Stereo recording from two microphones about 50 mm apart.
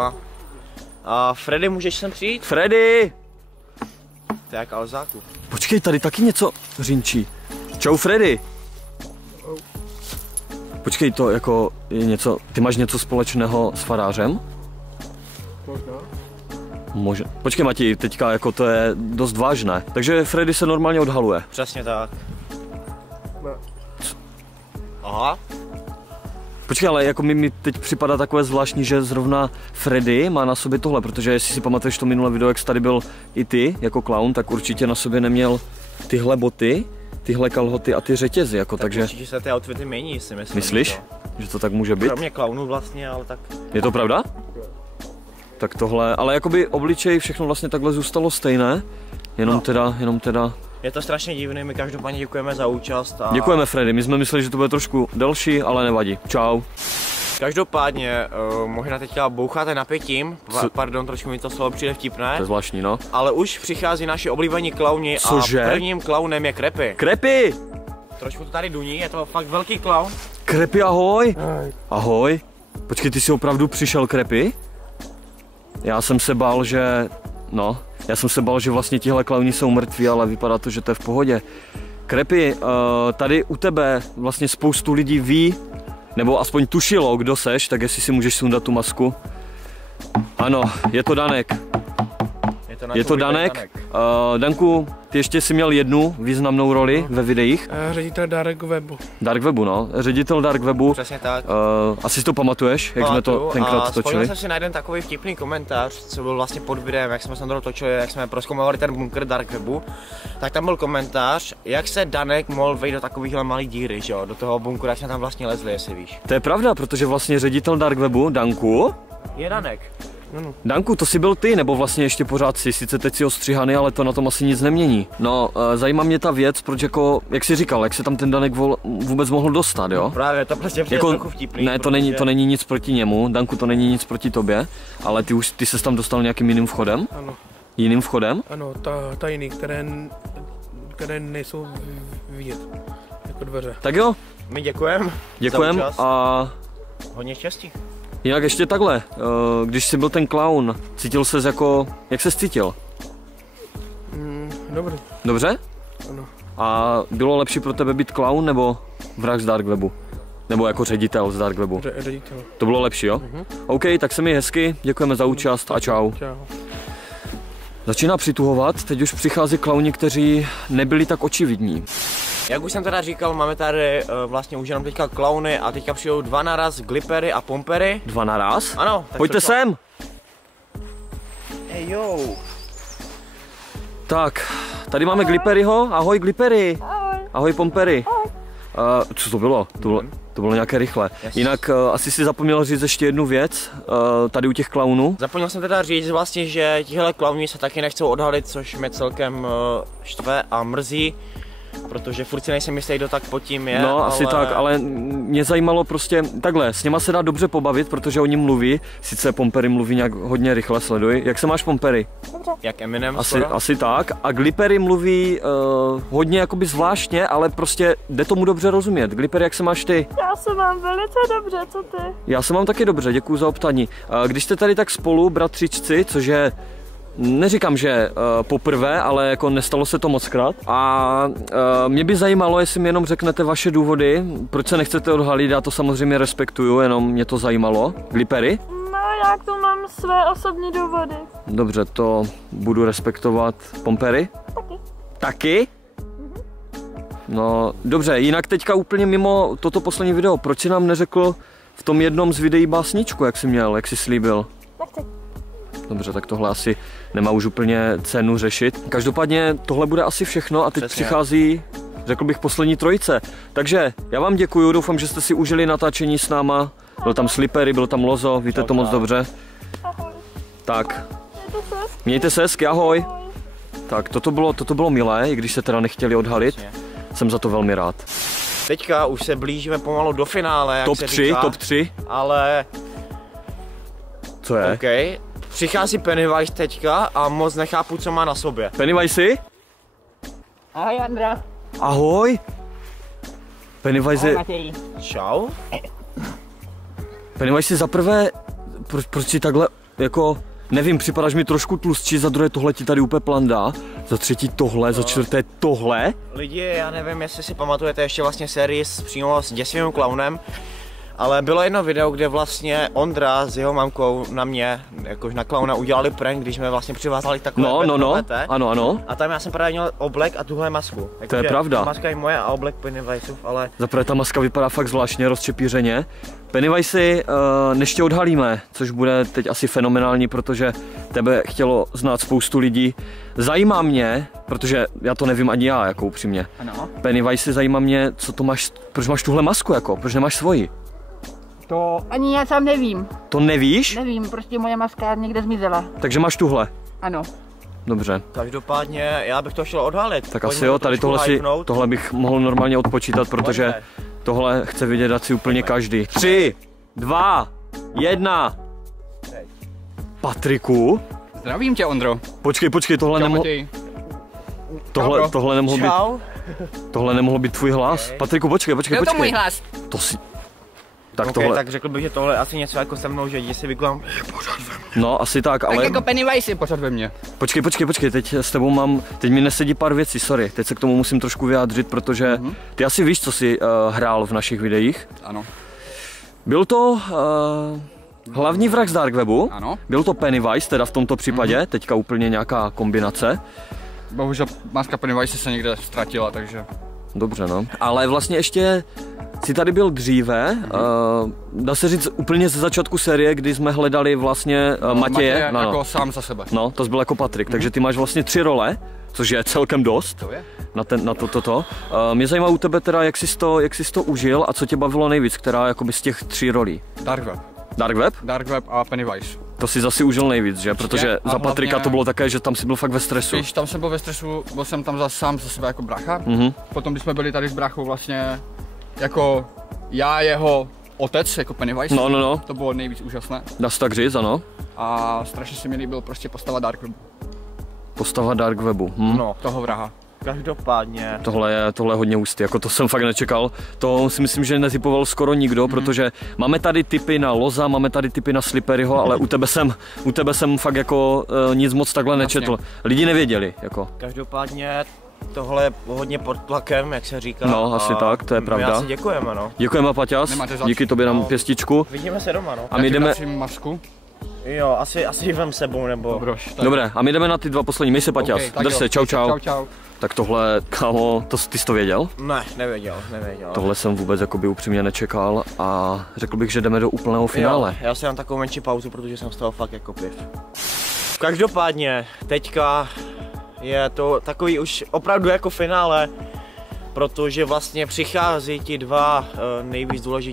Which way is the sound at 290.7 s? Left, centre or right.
Centre.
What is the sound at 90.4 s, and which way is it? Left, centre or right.
Speech, centre.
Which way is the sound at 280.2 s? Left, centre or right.
Centre.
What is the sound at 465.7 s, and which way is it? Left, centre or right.
Speech, centre.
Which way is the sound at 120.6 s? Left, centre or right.
Centre.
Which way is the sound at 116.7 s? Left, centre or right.
Centre.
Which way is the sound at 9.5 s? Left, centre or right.
Centre.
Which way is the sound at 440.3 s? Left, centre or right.
Right.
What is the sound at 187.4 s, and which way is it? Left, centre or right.
Speech, centre.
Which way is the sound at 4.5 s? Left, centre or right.
Centre.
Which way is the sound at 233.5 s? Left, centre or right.
Centre.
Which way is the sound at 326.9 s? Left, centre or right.
Centre.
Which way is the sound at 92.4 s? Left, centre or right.
Centre.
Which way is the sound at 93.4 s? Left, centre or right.
Centre.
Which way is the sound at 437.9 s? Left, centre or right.
Centre.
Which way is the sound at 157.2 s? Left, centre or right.
Centre.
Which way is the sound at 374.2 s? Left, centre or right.
Centre.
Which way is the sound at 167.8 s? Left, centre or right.
Centre.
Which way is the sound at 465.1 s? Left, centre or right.
Right.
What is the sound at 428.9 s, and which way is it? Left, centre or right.
Speech, centre.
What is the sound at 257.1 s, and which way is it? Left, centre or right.
Speech, centre.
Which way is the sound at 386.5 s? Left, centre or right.
Centre.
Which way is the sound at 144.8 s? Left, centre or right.
Centre.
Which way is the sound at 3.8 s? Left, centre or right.
Centre.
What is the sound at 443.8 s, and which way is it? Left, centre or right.
Speech, centre.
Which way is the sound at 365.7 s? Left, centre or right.
Centre.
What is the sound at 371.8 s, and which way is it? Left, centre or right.
Speech, right.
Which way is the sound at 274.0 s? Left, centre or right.
Centre.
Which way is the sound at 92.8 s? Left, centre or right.
Centre.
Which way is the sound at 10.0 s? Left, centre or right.
Centre.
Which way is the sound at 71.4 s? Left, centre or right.
Left.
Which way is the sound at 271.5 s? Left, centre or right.
Left.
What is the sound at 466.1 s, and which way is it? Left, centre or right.
Speech, left.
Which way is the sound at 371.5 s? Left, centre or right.
Centre.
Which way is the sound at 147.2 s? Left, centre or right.
Right.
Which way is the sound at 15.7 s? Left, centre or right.
Centre.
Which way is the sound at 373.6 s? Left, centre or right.
Right.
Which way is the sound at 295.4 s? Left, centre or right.
Centre.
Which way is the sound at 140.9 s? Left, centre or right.
Centre.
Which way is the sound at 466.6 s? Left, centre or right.
Centre.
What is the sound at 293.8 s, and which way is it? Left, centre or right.
Speech, centre.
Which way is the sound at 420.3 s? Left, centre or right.
Centre.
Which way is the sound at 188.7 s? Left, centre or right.
Centre.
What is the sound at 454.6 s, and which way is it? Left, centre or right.
Speech, centre.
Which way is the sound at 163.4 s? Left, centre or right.
Centre.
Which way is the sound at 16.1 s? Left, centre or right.
Centre.